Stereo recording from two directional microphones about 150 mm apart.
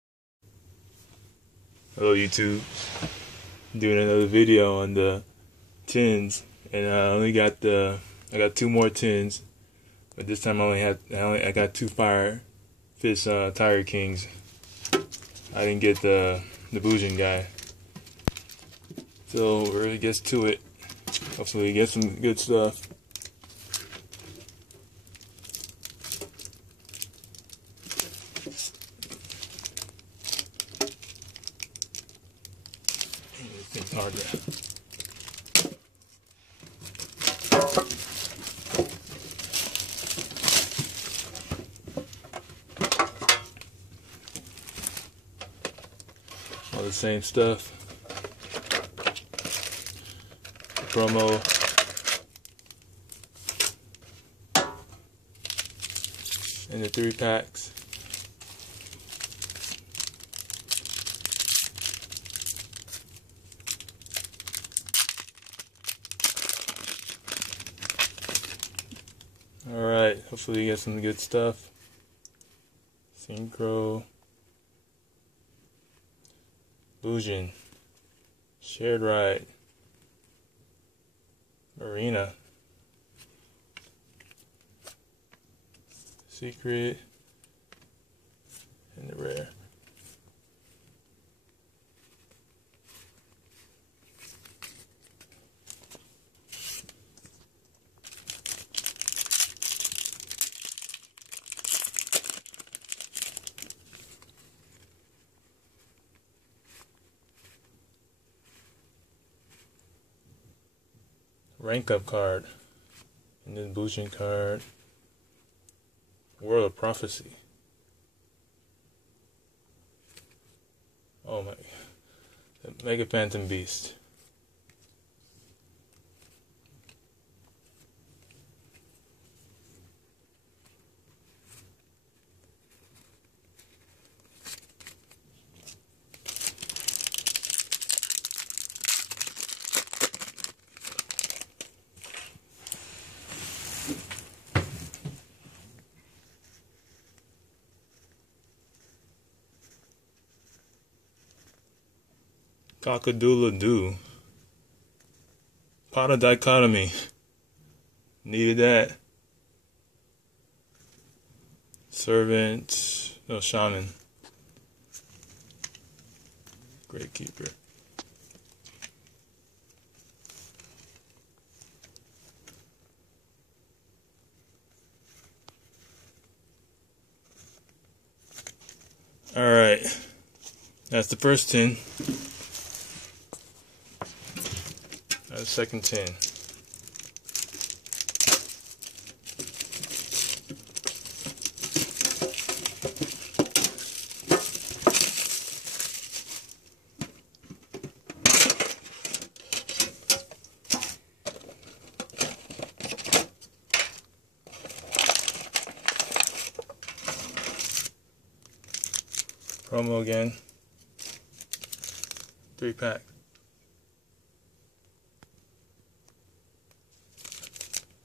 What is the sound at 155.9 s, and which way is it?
Speech, 55° left (ahead or behind).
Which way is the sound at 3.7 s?
55° left (ahead or behind).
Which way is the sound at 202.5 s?
40° left (ahead or behind).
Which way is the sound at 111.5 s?
30° left (ahead or behind).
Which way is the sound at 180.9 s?
65° left (ahead or behind).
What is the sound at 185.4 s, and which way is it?
Speech, 25° left (ahead or behind).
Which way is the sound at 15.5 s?
65° left (ahead or behind).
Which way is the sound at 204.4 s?
40° left (ahead or behind).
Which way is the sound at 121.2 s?
35° left (ahead or behind).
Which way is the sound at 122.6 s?
40° left (ahead or behind).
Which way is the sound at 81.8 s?
40° left (ahead or behind).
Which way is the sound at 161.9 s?
55° left (ahead or behind).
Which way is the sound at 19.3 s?
55° left (ahead or behind).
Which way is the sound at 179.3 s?
65° left (ahead or behind).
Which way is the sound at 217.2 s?
45° left (ahead or behind).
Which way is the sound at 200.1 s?
40° left (ahead or behind).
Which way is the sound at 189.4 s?
45° left (ahead or behind).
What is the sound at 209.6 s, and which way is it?
Speech, 30° left (ahead or behind).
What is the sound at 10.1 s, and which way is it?
Speech, 70° left (ahead or behind).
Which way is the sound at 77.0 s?
45° left (ahead or behind).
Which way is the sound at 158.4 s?
35° left (ahead or behind).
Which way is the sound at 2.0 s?
55° left (ahead or behind).